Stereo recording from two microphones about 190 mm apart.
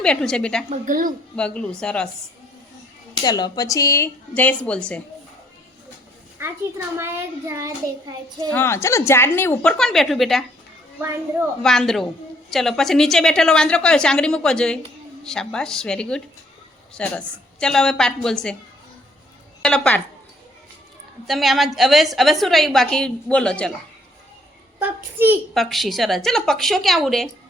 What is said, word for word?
બેઠું છે બેટા? બગલું. બગલું, સરસ. ચલો પછી જયેશ બોલશે. આ ચિત્રમાં એક ઝાડ દેખાય છે. હા, ચલો ઝાડની ઉપર કોણ બેઠું બેટા? વાંદરો. વાંદરો. ચલો પછી નીચે બેઠેલો વાંદરો કયો છે? આંગળી મૂકવા જોઈએ. શાબાશ, વેરી ગુડ, સરસ. ચલો હવે પાઠ બોલશે. ચલો પાઠ તમે આમાં હવે હવે શું રહ્યું બાકી બોલો. ચલો પક્ષી. પક્ષી, સરસ. ચલો પક્ષીઓ ક્યાં ઉડે?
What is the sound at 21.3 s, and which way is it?
A woman's voice, centre (ahead or behind).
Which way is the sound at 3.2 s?
20° left (ahead or behind).